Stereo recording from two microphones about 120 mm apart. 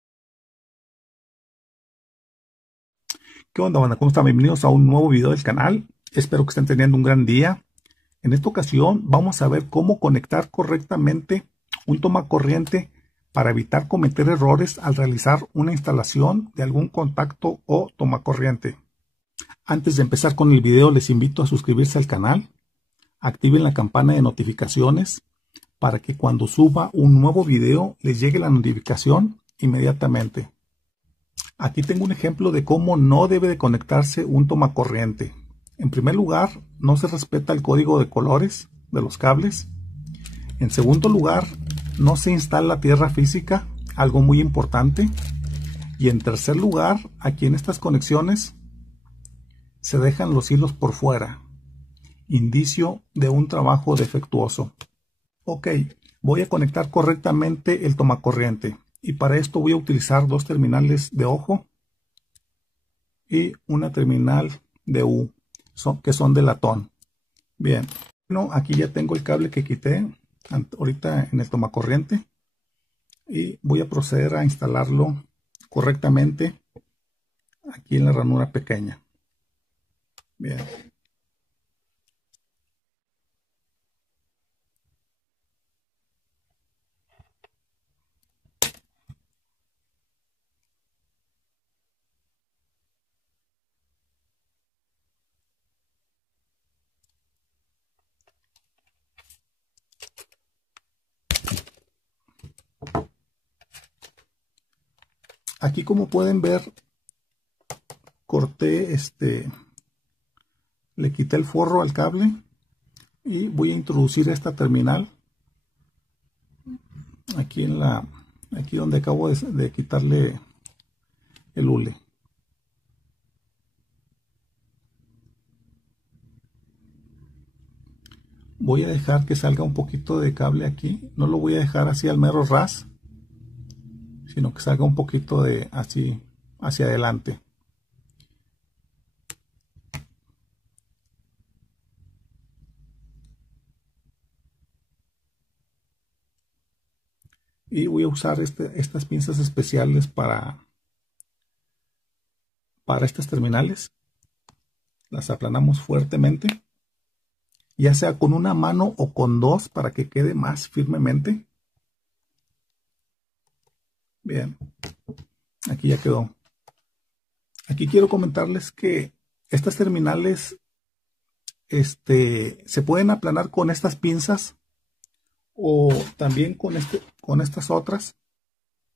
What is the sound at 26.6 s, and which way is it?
Speech, 40° left (ahead or behind).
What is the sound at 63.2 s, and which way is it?
Speech, 25° left (ahead or behind).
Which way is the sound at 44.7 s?
30° left (ahead or behind).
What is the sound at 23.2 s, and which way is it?
Speech, 45° left (ahead or behind).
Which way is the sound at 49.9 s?
30° left (ahead or behind).